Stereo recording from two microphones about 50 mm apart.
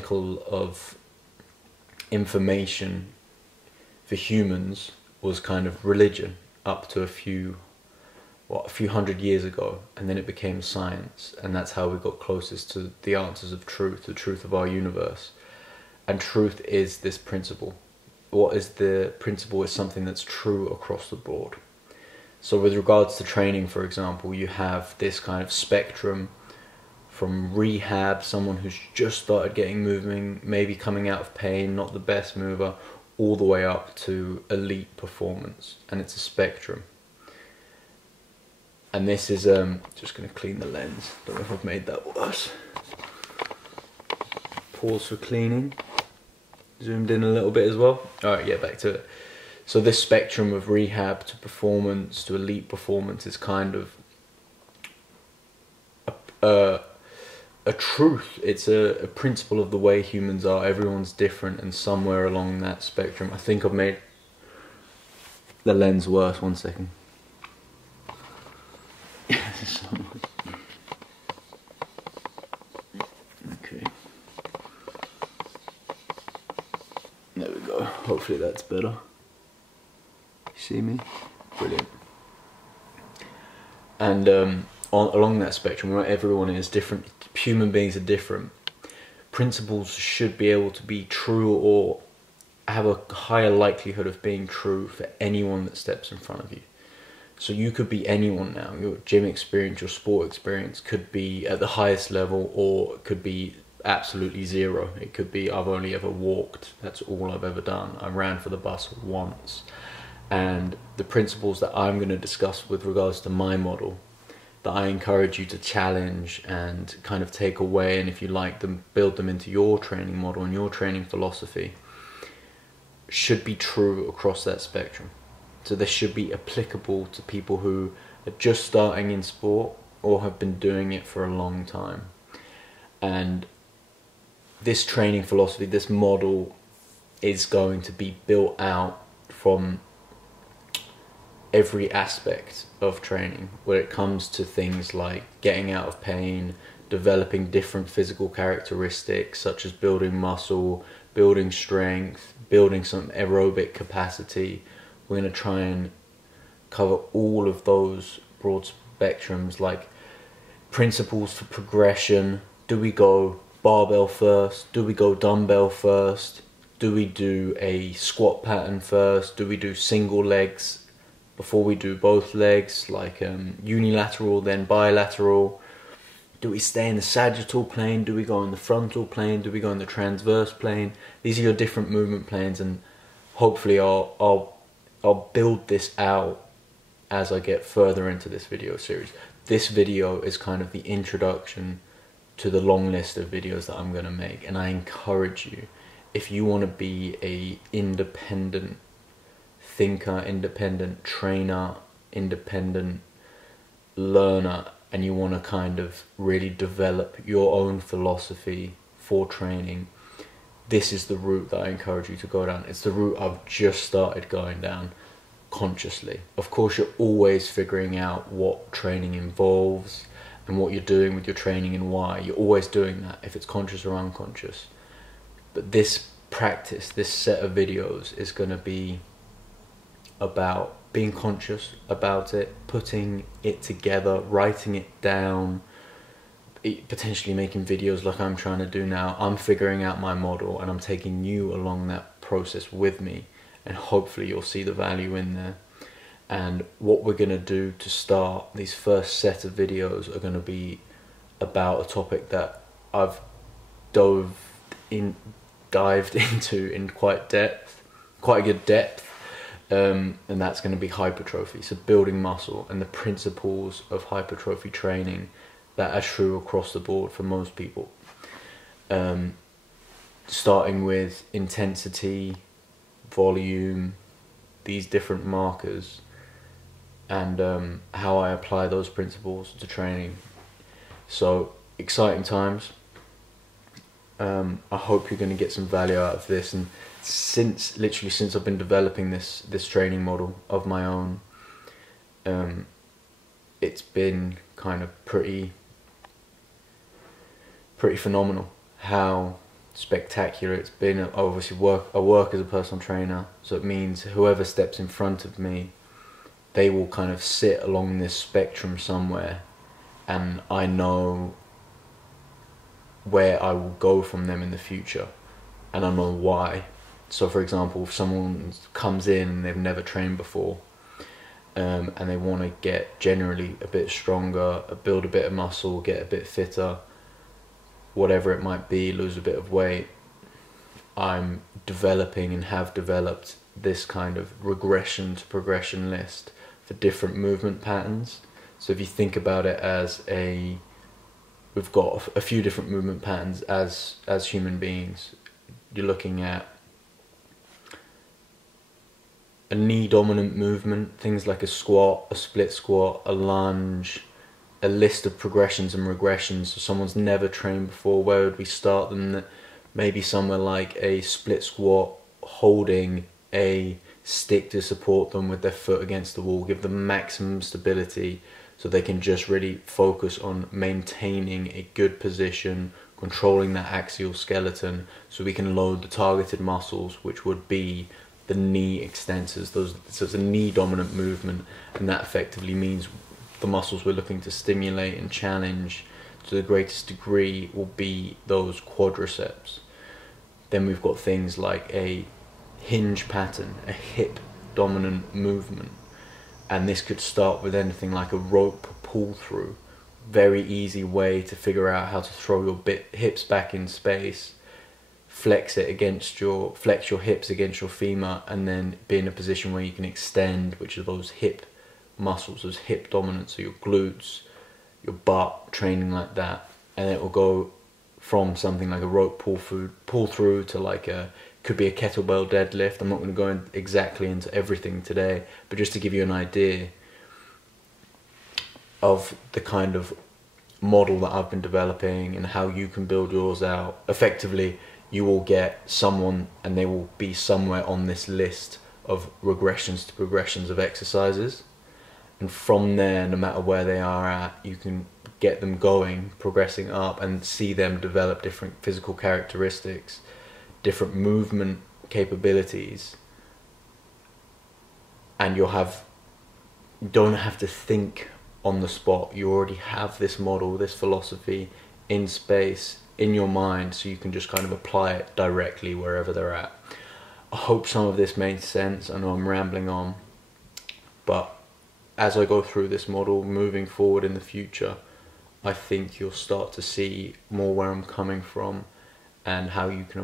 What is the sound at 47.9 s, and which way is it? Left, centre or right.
Speech, centre.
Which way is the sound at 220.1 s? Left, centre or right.
Centre.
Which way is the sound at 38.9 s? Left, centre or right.
Centre.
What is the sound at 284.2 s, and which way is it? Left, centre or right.
Speech, centre.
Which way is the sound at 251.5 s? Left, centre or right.
Centre.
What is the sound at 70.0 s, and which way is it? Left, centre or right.
Speech, left.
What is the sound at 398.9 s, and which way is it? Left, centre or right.
Speech, left.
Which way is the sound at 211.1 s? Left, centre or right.
Centre.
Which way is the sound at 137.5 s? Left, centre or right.
Centre.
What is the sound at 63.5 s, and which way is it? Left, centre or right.
Speech, centre.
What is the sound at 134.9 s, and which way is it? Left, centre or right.
Speech, centre.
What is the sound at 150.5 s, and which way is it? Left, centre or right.
Speech, centre.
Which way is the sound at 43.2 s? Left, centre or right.
Right.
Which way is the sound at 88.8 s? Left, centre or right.
Centre.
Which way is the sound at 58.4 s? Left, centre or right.
Centre.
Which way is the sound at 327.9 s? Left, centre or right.
Centre.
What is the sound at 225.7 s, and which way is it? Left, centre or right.
Speech, centre.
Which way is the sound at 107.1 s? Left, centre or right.
Centre.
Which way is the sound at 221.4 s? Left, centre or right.
Centre.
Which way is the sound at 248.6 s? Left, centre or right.
Centre.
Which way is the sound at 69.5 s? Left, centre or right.
Left.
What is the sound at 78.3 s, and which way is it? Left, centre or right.
Speech, centre.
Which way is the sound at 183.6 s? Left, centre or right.
Centre.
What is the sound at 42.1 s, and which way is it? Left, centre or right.
Speech, centre.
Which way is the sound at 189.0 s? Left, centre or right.
Centre.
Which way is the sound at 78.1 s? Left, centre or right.
Left.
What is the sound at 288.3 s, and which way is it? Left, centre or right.
Speech, centre.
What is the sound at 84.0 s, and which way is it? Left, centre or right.
Speech, centre.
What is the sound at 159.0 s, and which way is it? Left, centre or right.
Speech, centre.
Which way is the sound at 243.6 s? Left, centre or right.
Centre.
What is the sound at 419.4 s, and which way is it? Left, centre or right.
Speech, centre.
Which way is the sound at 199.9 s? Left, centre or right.
Centre.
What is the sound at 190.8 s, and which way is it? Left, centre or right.
Speech, centre.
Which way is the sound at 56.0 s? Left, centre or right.
Centre.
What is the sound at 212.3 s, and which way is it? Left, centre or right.
Speech, centre.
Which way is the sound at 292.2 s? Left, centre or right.
Centre.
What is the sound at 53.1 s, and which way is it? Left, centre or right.
Speech, centre.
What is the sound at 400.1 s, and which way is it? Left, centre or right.
Speech, centre.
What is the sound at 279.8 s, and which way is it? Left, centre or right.
Speech, centre.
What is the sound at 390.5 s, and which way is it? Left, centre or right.
Speech, centre.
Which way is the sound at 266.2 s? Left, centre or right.
Centre.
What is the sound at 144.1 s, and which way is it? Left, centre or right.
Speech, centre.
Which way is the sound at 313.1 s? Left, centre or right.
Centre.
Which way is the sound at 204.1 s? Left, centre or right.
Centre.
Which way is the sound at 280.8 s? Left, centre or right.
Centre.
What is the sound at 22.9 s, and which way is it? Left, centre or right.
Speech, centre.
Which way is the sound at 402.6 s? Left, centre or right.
Centre.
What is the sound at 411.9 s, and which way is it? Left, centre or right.
Speech, centre.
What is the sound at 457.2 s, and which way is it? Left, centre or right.
Speech, centre.